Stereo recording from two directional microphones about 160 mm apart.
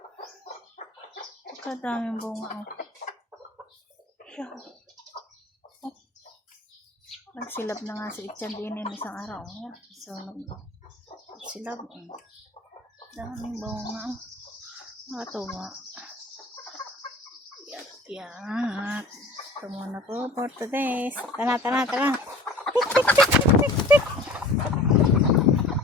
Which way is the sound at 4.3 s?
5° left (ahead or behind).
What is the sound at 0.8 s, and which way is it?
Chicken, 50° left (ahead or behind).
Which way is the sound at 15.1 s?
Centre (ahead or behind).